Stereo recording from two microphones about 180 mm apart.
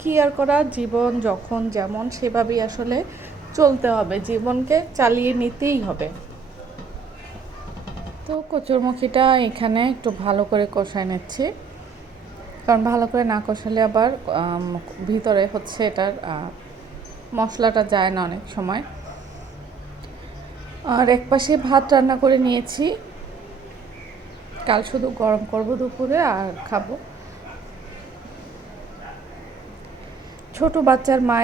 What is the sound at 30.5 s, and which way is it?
A woman's voice, 15° right (ahead or behind).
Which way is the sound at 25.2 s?
10° right (ahead or behind).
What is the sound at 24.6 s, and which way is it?
A woman's voice, 30° right (ahead or behind).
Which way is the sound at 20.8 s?
25° right (ahead or behind).